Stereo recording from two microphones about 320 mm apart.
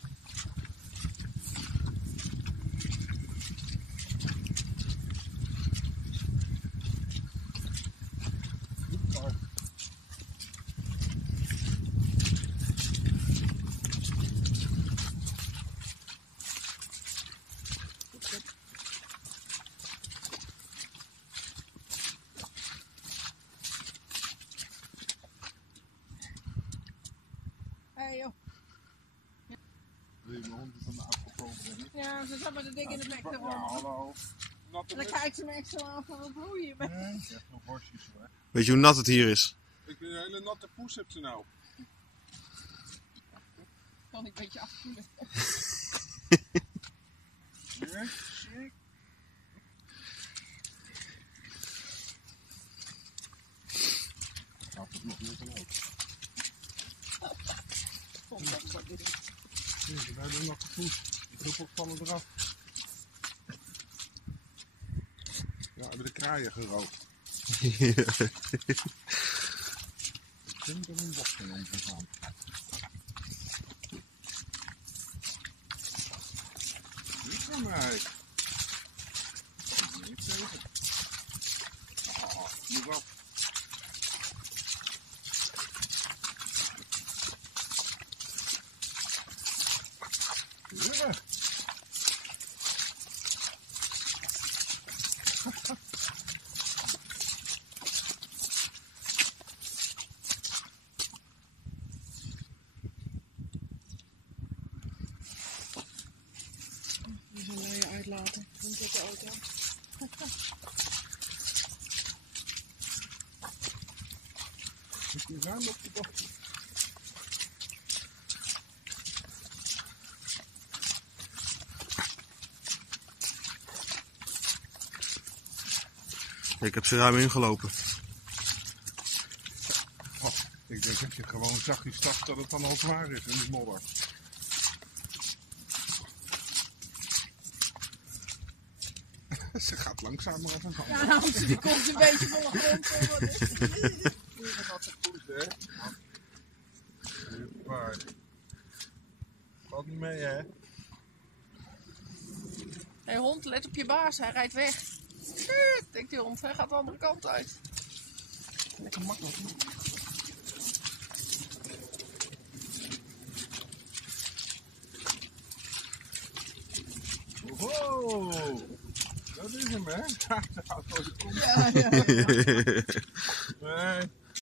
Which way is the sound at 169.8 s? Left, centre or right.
Centre.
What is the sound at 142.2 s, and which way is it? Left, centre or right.
Speech, centre.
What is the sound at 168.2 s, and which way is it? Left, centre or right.
Speech, centre.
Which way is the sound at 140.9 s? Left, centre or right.
Right.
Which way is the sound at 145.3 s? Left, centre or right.
Centre.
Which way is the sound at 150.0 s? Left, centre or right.
Centre.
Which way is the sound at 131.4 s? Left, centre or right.
Right.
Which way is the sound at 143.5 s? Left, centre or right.
Centre.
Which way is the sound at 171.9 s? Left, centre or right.
Centre.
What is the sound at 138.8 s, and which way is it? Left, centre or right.
Speech, right.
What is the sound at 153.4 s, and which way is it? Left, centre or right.
Speech, right.